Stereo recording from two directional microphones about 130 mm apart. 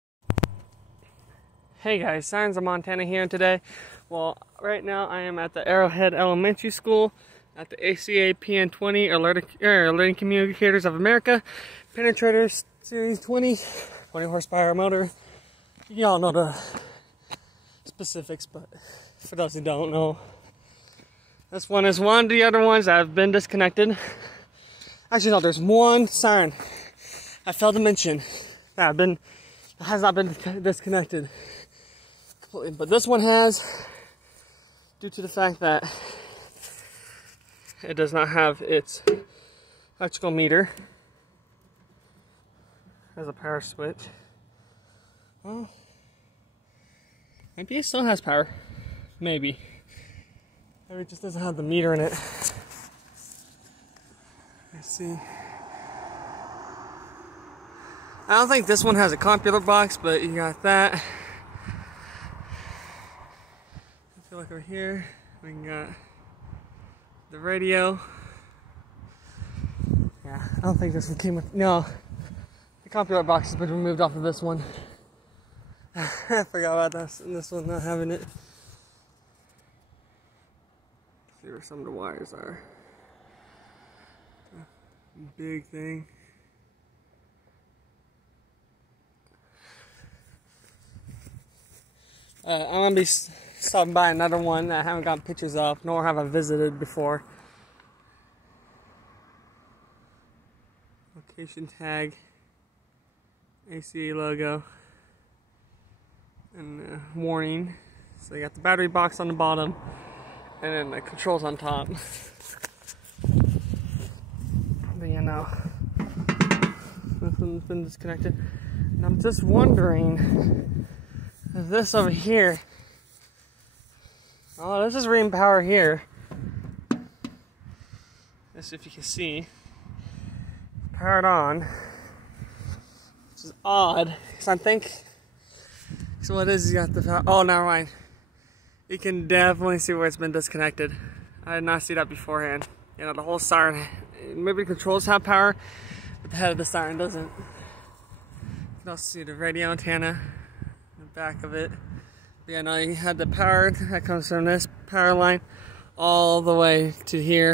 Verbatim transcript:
Hey guys, Signs of Montana here today. Well, right now I am at the Arrowhead Elementary School at the A C A P N twenty, or Learning Communicators of America, Penetrators Series twenty, twenty horsepower motor. You all know the specifics, but for those who don't know, this one is one of the other ones that have been disconnected. Actually, no, there's one siren I failed to mention that have been that has not been disconnected. But this one has, due to the fact that it does not have its electrical meter as a power switch. Well, maybe it still has power. Maybe. Maybe it just doesn't have the meter in it. Let's see. I don't think this one has a computer box, but you got that. If you look over here, we got the radio. Yeah, I don't think this one came with, no. The computer box has been removed off of this one. I forgot about this, and this one not having it. Let's see where some of the wires are. Big thing. Uh, I'm gonna be stopping by another one that I haven't gotten pictures of, nor have I visited before. Location tag, A C A logo, and uh, warning. So you got the battery box on the bottom, and then the controls on top. But you know, this one's been disconnected. And I'm just wondering, if this over here, oh, this is reading power here. This, if you can see, powered on, which is odd, because I think, so what is, you got the power, oh, never mind. You can definitely see where it's been disconnected. I did not see that beforehand. You know, the whole siren, maybe the controls have power, but the head of the siren doesn't. You can also see the radio antenna, the back of it. But yeah, now you had the power that comes from this power line all the way to here.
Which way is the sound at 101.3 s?
25° right (ahead or behind).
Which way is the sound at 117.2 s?
20° left (ahead or behind).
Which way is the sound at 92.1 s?
40° left (ahead or behind).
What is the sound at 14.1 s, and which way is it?
Speech, 45° left (ahead or behind).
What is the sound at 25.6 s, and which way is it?
Speech, 45° left (ahead or behind).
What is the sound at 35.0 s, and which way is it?
Speech, 35° left (ahead or behind).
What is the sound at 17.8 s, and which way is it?
Speech, 45° left (ahead or behind).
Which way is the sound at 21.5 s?
20° left (ahead or behind).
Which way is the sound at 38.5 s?
20° left (ahead or behind).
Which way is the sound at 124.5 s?
20° left (ahead or behind).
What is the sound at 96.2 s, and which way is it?
A man's voice, 20° left (ahead or behind).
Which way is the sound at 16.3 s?
15° left (ahead or behind).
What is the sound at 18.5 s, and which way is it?
Speech, 25° left (ahead or behind).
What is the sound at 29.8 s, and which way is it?
Speech, 35° left (ahead or behind).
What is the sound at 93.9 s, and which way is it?
A man's voice, 25° left (ahead or behind).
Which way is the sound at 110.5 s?
15° right (ahead or behind).